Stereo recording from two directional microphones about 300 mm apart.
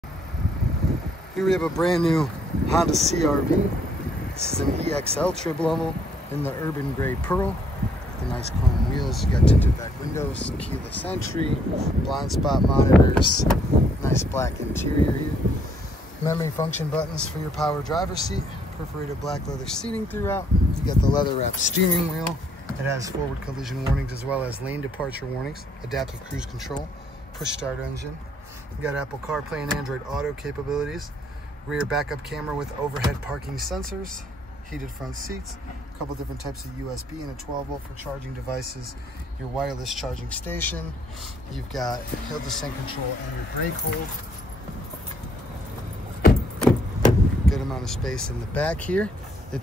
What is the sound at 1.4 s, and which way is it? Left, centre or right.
Speech, centre.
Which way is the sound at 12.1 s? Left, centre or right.
Centre.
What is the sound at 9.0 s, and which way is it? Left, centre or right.
Speech, centre.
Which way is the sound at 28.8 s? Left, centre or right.
Centre.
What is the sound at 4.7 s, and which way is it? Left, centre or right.
Speech, centre.